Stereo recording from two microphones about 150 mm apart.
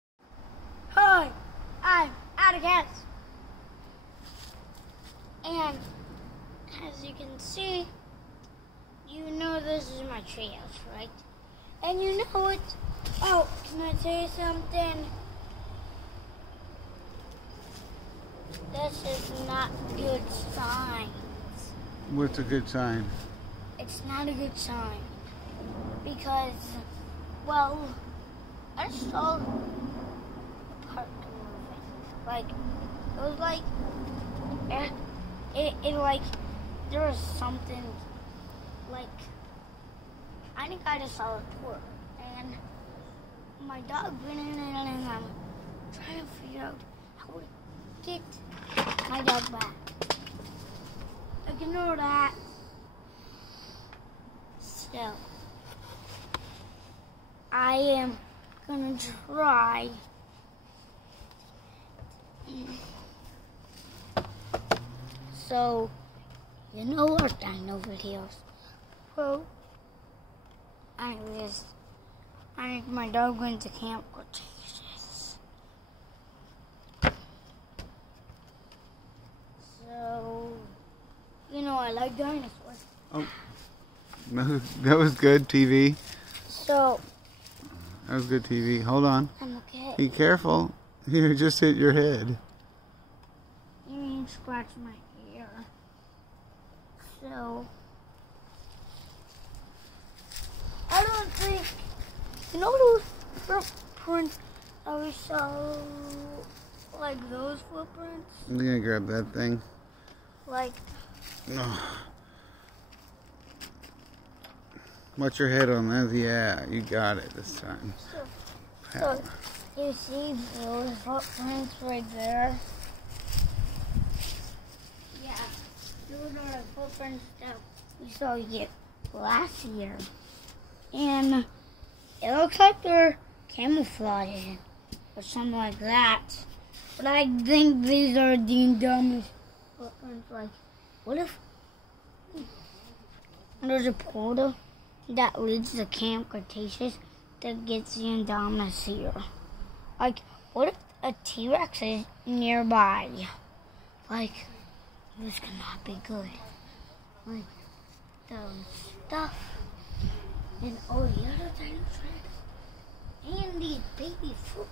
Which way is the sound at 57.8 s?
25° right (ahead or behind).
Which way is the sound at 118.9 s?
10° right (ahead or behind).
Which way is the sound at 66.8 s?
30° right (ahead or behind).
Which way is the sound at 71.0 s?
15° right (ahead or behind).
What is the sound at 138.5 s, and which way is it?
A woman's voice, 25° right (ahead or behind).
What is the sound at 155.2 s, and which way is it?
Speech, 15° left (ahead or behind).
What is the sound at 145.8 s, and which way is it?
Speech, centre (ahead or behind).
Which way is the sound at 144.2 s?
25° right (ahead or behind).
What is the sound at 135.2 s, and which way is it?
Speech, 45° right (ahead or behind).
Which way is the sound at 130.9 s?
20° left (ahead or behind).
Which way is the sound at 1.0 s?
10° right (ahead or behind).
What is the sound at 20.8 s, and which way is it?
Speech, 15° right (ahead or behind).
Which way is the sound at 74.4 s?
45° right (ahead or behind).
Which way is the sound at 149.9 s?
Centre (ahead or behind).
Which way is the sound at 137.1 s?
90° right.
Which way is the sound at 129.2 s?
40° left (ahead or behind).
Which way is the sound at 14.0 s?
55° right (ahead or behind).